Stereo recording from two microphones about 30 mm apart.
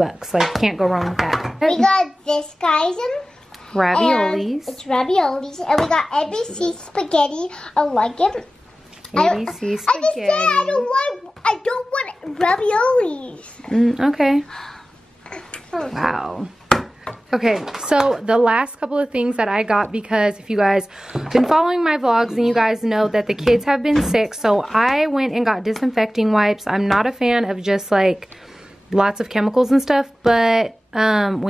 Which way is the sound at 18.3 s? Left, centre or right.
Right.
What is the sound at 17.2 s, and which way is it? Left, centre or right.
Speech, centre.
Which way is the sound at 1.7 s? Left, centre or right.
Left.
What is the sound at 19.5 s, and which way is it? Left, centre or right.
A woman's voice, right.